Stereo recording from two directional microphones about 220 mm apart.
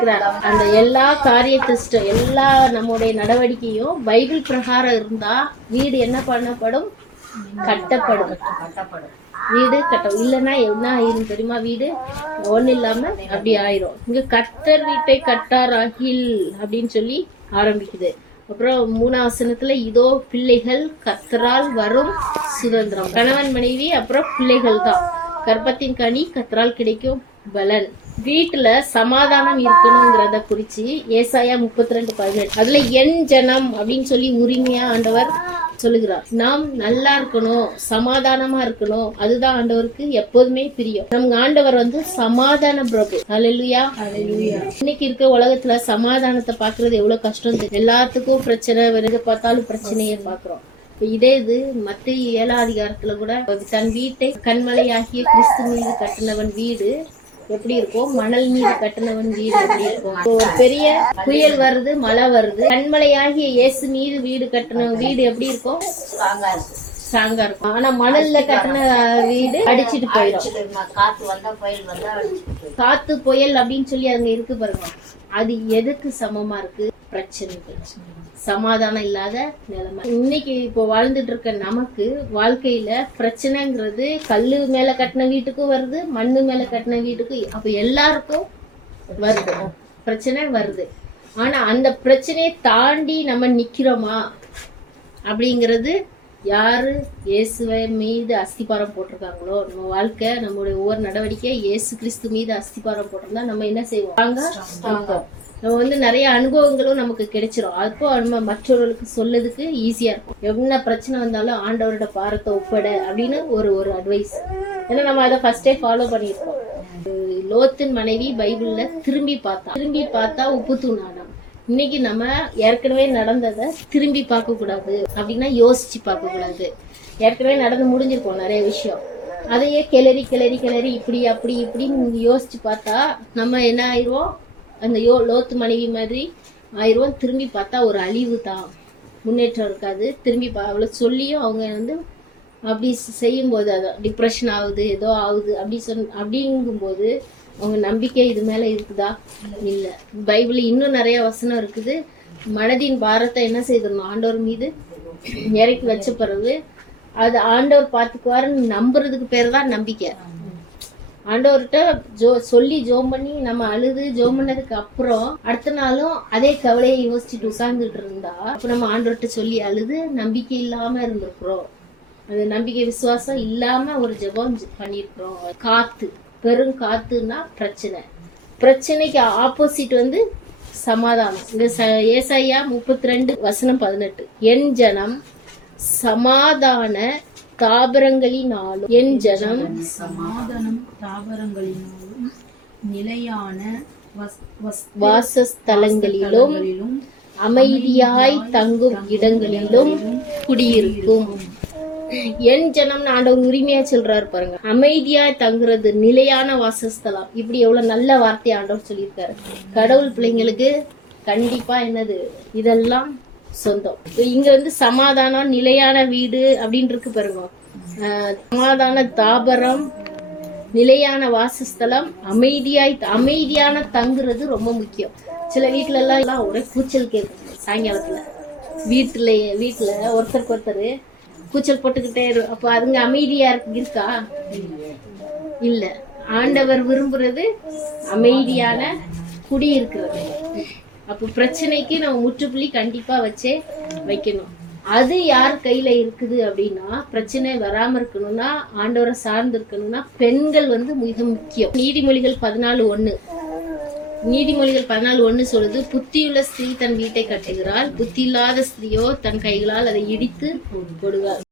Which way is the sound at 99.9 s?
45° left (ahead or behind).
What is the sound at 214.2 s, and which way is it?
A woman's voice, 40° left (ahead or behind).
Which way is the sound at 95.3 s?
45° left (ahead or behind).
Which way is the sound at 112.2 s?
40° left (ahead or behind).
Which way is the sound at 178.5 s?
40° left (ahead or behind).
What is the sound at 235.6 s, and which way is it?
A woman's voice, 45° left (ahead or behind).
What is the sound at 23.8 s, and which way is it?
A woman's voice, 45° left (ahead or behind).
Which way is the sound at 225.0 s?
45° left (ahead or behind).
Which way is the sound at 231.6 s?
45° left (ahead or behind).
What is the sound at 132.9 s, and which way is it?
Speech, 45° left (ahead or behind).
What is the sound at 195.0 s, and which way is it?
A woman's voice, 40° left (ahead or behind).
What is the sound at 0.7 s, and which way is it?
A woman's voice, 45° left (ahead or behind).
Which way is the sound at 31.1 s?
45° left (ahead or behind).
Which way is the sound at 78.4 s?
45° left (ahead or behind).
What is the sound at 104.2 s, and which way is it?
A woman's voice, 40° left (ahead or behind).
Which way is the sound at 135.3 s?
40° left (ahead or behind).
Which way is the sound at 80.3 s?
45° left (ahead or behind).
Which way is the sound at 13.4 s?
45° left (ahead or behind).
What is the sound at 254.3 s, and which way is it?
Speech, 45° left (ahead or behind).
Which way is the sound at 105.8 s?
45° left (ahead or behind).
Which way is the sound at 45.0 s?
35° left (ahead or behind).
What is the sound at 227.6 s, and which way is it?
A woman's voice, 40° left (ahead or behind).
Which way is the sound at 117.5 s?
45° left (ahead or behind).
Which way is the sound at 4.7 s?
45° left (ahead or behind).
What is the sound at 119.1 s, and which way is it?
A woman's voice, 45° left (ahead or behind).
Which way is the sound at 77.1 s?
40° left (ahead or behind).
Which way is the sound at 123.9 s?
50° left (ahead or behind).